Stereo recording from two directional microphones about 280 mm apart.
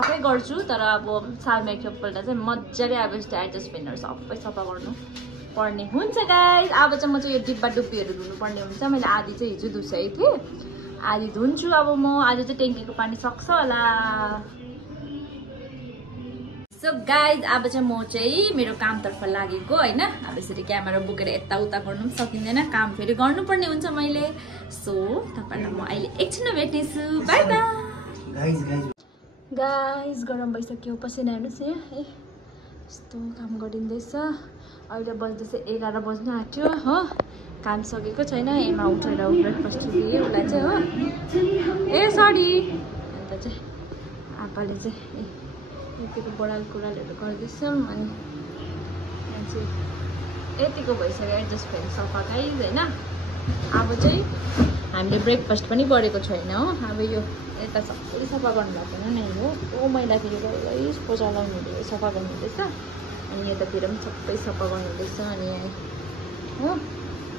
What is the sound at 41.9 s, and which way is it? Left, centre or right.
A woman's voice, centre.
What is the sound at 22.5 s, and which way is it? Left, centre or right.
A woman's voice, centre.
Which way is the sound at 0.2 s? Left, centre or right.
Centre.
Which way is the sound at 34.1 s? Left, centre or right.
Centre.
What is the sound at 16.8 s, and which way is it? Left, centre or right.
A woman's voice, centre.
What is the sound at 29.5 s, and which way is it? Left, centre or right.
A woman's voice, centre.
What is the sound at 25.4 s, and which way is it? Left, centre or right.
A woman's voice, centre.